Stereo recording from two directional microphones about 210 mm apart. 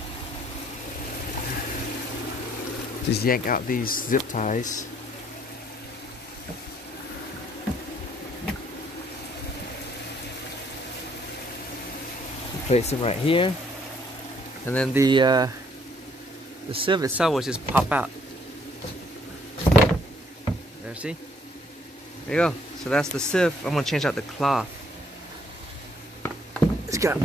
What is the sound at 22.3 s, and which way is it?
Speech, 5° left (ahead or behind).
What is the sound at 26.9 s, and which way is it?
Speech, 15° right (ahead or behind).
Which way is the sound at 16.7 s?
25° right (ahead or behind).